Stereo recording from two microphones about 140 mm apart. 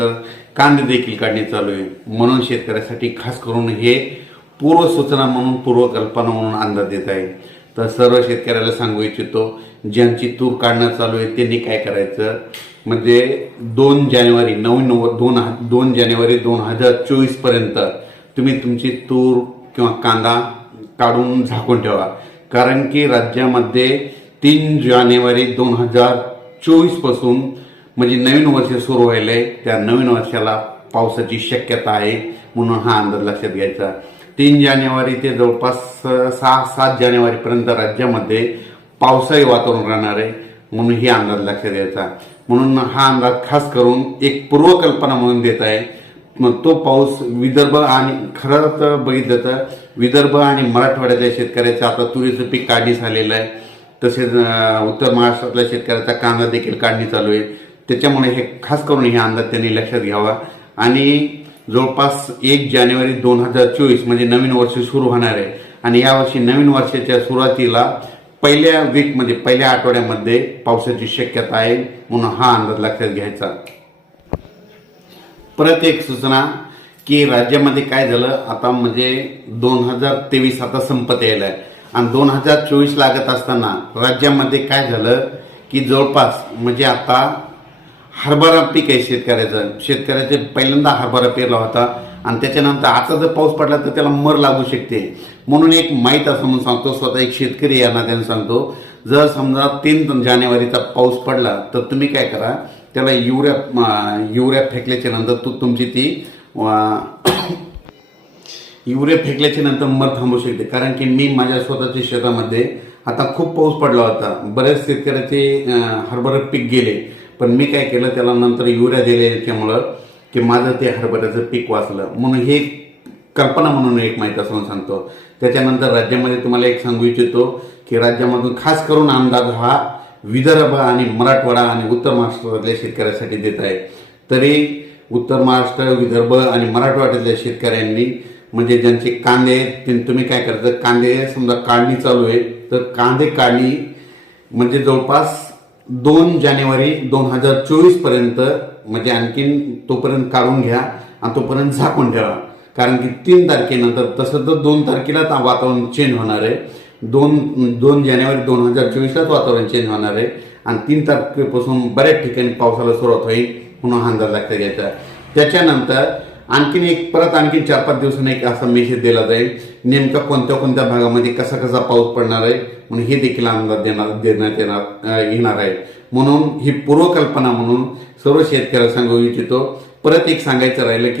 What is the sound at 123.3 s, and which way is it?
A man's voice, 20° right (ahead or behind).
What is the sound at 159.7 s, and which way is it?
A man's voice, 25° right (ahead or behind).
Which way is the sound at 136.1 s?
20° right (ahead or behind).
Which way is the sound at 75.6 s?
15° right (ahead or behind).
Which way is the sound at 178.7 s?
20° right (ahead or behind).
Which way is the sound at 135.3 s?
20° right (ahead or behind).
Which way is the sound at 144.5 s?
20° right (ahead or behind).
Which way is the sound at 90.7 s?
15° right (ahead or behind).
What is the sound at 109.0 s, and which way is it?
A man's voice, 5° right (ahead or behind).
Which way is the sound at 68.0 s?
15° right (ahead or behind).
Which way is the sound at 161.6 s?
20° right (ahead or behind).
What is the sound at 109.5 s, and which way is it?
A man's voice, 15° right (ahead or behind).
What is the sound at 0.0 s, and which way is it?
A man's voice, 15° right (ahead or behind).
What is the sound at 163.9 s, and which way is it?
A man's voice, 20° right (ahead or behind).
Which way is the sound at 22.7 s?
10° right (ahead or behind).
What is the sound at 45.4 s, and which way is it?
Speech, 15° right (ahead or behind).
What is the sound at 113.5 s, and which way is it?
A man's voice, 20° right (ahead or behind).